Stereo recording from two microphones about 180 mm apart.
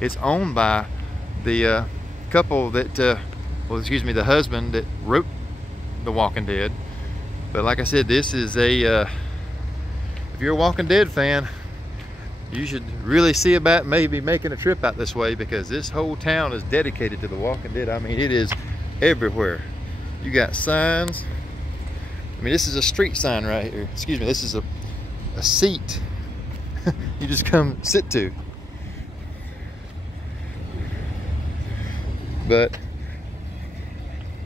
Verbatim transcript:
It's owned by the uh, couple that, uh, well, excuse me, the husband that wrote The Walking Dead. But like I said, this is a, uh, if you're a Walking Dead fan, you should really see about maybe making a trip out this way, because this whole town is dedicated to The Walking Dead. I mean, it is everywhere. You got signs. I mean, this is a street sign right here. Excuse me, this is a, a seat you just come sit to. But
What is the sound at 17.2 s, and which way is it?
Speech, 15° left (ahead or behind).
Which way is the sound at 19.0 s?
5° left (ahead or behind).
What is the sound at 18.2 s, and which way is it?
Speech, 25° left (ahead or behind).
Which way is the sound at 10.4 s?
Centre (ahead or behind).